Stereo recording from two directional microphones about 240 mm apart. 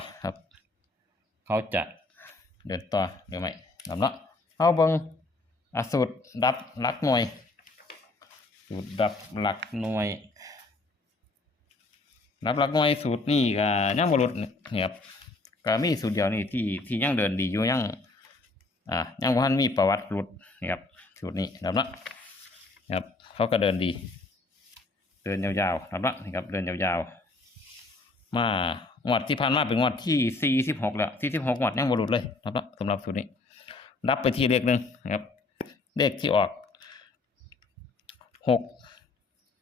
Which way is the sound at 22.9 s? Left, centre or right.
Left.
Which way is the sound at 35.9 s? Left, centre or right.
Centre.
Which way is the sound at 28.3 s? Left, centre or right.
Left.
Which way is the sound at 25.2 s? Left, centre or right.
Centre.